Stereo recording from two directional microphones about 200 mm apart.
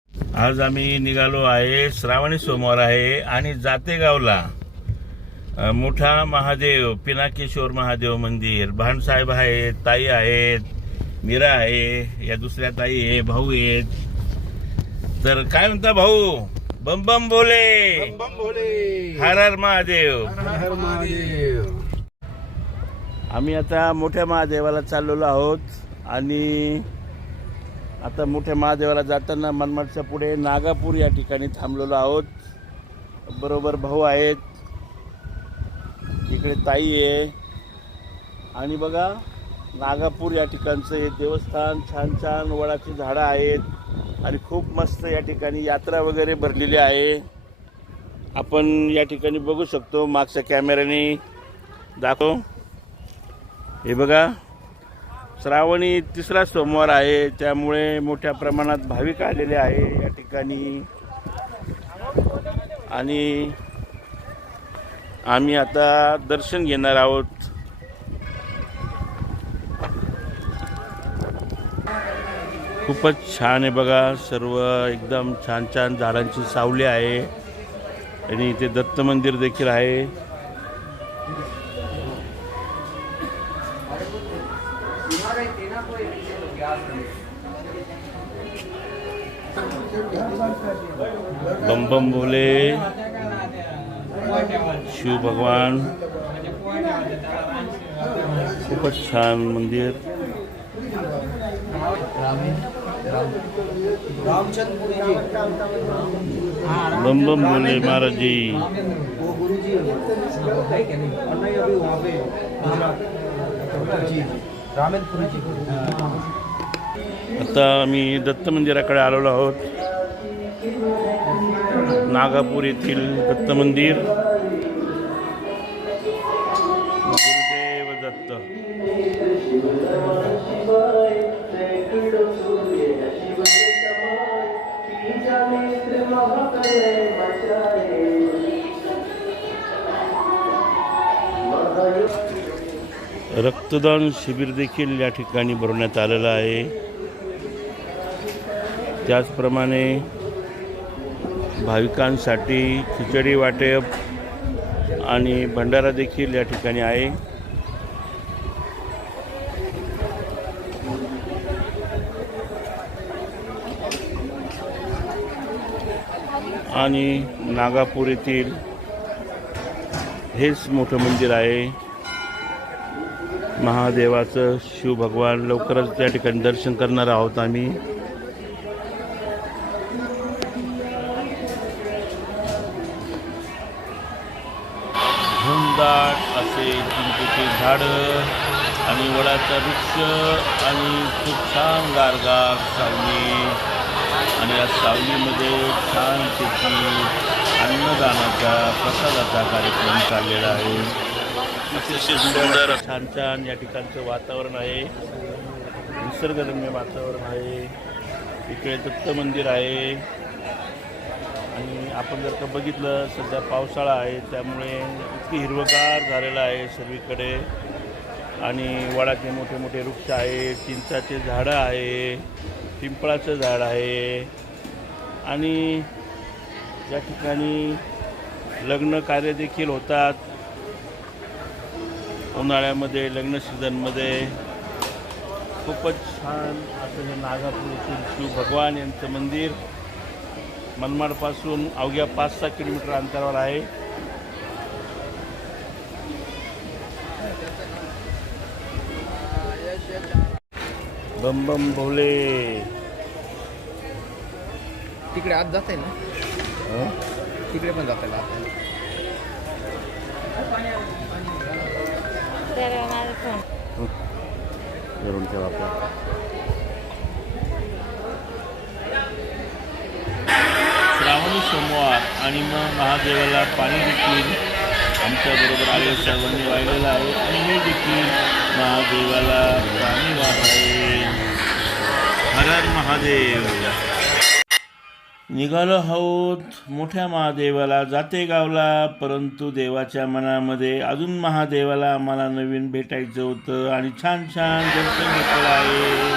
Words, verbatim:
आज आम्ही निघालो आहे, श्रावणी सोमवार आहे आणि जातेगावला मोठा महादेव पिनाकेश्वर महादेव मंदिर, भांडसाहेब आहेत, ताई आहेत, मीरा आहे, या दुसऱ्या ताई आहे, भाऊ आहेत. तर काय म्हणता भाऊ? बम बम भोले, बम बम भोले, हर हर महादेव, हर हर महादेव. आम्ही आता मोठ्या महादेवाला चाललेलो आहोत आणि आता मोठ्या महादेवाला जाताना मनमाडच्या पुढे नागापूर या ठिकाणी थांबलेलो आहोत. बरोबर भाऊ आहेत, इकडे ताई आहे आणि बघा नागापूर या ठिकाणचं हे देवस्थान, छान छान वडाची झाडं आहेत आणि खूप मस्त या ठिकाणी यात्रा वगैरे भरलेली आहे. आपण या ठिकाणी बघू शकतो, मागच्या कॅमेऱ्याने दाखव. हे बघा श्रावणी तिसरा सोमवार आहे, त्यामुळे मोठ्या प्रमाणात भाविक आलेले आहे या ठिकाणी. आणि आम्ही आता दर्शन घेणार आहोत. खूपच छान आहे बघा, सर्व एकदम छान छान झाडांची सावली आहे आणि इथे दत्त मंदिर देखील आहे. बम बम भोले, शिव भगवान, खूपच छान मंदिर. बम बम भोले महाराज जी. आता आम्ही दत्त मंदिराकडे आलेलो आहोत. नागापूर येथील दत्त मंदिर. गुरुदेव दत्त. रक्तदान शिबिर देखील या ठिकाणी भरवण्यात आलेलं आहे. त्याचप्रमाणे भाविकांसाठी खिचडी वाटप आणि भंडारा देखील या ठिकाणी आहे. आणि नागापूर येथील हेच मोठं मंदिर आहे महादेवाचं, शिव भगवान. लवकरच त्या ठिकाणी दर्शन करणार आहोत आम्ही. घनदाट असे चिंचेचे झाडं आणि वडाचं वृक्ष आणि खूप छान गारगार सावली आणि या सावलीमध्ये छानपैकी अन्नदानाचा प्रसादाचा कार्यक्रम चाललेला आहे. अतिशय सुंदर छान छान या ठिकाणचं वातावरण आहे, निसर्गरम्य वातावरण आहे. इकडे दत्त मंदिर आहे आणि आपण जर का बघितलं सध्या पावसाळा आहे, त्यामुळे इतकी हिरवगार झालेलं आहे सर्वीकडे. आणि वडाचे मोठे मोठे वृक्ष आहे, चिंचाचे झाडं आहे, पिंपळाचं झाड आहे आणि या ठिकाणी लग्न कार्य देखील होतात. उन्हाळ्यामध्ये लग्न सीझनमध्ये खूपच छान असं हे नागापूर येथील शिव भगवान यांचं मंदिर मनमाडपासून अवघ्या पाच सहा किलोमीटर अंतरावर आहे. बम बम भोले. तिकडे आत जात आहे ना, तिकडे पण जात आहे. धरून ठेवा आपला. श्रावणी सोमवार आणि मग महादेवाला पाणी देखील आमच्याबरोबर आले सर्वांनी वाहिलेलं आहे आणि मी देखील महादेवाला पाणी वाहावे. हर हर महादेव. निघालो आहोत मोठ्या महादेवाला जातेगावला, परंतु देवाच्या मनामध्ये अजून महादेवाला आम्हाला नवीन भेटायचं होतं आणि छान छान दर्शन घेतलं आहे.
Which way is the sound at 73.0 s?
5° left (ahead or behind).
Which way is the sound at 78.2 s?
5° left (ahead or behind).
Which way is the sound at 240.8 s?
Centre (ahead or behind).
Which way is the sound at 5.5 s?
10° left (ahead or behind).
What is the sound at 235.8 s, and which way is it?
A man's voice, centre (ahead or behind).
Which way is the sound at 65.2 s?
5° left (ahead or behind).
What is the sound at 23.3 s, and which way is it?
Speech, centre (ahead or behind).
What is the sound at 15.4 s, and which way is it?
Speech, 20° left (ahead or behind).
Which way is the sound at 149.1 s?
5° right (ahead or behind).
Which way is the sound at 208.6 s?
5° right (ahead or behind).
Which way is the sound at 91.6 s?
5° right (ahead or behind).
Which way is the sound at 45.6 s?
20° right (ahead or behind).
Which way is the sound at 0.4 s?
15° left (ahead or behind).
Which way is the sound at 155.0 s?
5° right (ahead or behind).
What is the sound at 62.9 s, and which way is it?
Speech, 5° left (ahead or behind).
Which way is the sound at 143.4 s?
Centre (ahead or behind).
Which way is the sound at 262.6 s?
35° left (ahead or behind).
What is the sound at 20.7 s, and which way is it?
A man's voice, 15° right (ahead or behind).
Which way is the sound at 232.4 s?
Centre (ahead or behind).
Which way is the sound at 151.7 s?
5° left (ahead or behind).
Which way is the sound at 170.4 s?
Centre (ahead or behind).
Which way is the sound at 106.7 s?
Centre (ahead or behind).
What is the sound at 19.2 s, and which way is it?
Speech, 10° left (ahead or behind).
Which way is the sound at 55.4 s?
5° left (ahead or behind).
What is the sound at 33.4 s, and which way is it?
Speech, 15° right (ahead or behind).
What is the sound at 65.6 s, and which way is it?
Speech, 20° left (ahead or behind).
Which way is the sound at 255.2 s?
55° right (ahead or behind).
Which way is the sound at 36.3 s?
20° right (ahead or behind).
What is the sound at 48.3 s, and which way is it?
A man's voice, 30° right (ahead or behind).